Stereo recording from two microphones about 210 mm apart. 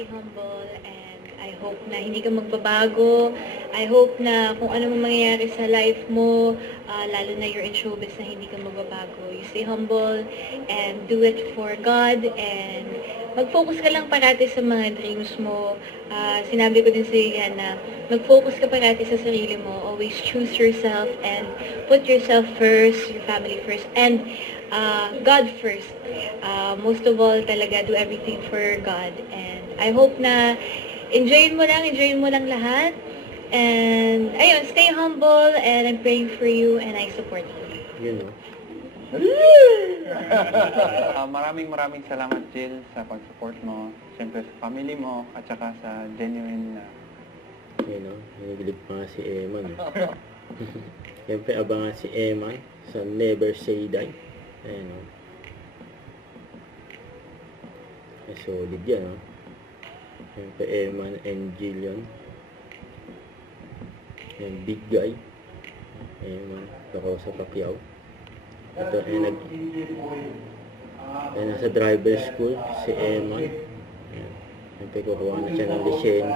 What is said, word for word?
Humble, and I hope na hindi ka magbabago. I hope na kung ano man mangyayari sa life mo, uh, lalo na you're in showbiz, na hindi ka magbabago. You stay humble and do it for God, and mag-focus ka lang parati sa mga dreams mo. Uh, sinabi ko din sa iyo yan na mag-focus ka parati sa sarili mo. Always choose yourself and put yourself first, your family first, and uh, God first. Uh, most of all, talaga do everything for God. And I hope na enjoyin mo lang, enjoyin mo lang lahat. And ayun, stay humble, and I'm praying for you, and I support you. You know. uh, maraming maraming salamat, Jill, sa pag-support mo, siyempre sa family mo, at saka sa genuine na... Uh... You know, nagilip pa si Eman. Siyempre, abangan si Eman sa Never Say Die. Ayun, no? Ay, solid yan, no? Siyempre, Eman and Jill yun. Yung big guy. Eman, ako sa Pacquiao. Ito ay nag ay nasa driver school si Eman. Ayan. Siyempre kukuha na siya ng lisensya.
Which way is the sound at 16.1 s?
20° right (ahead or behind).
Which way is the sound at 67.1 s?
25° right (ahead or behind).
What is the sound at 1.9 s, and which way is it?
A woman's voice, 20° right (ahead or behind).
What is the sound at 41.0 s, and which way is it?
Speech, 20° right (ahead or behind).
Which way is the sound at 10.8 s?
15° right (ahead or behind).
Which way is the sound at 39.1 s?
15° right (ahead or behind).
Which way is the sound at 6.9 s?
15° right (ahead or behind).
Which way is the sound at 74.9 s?
25° right (ahead or behind).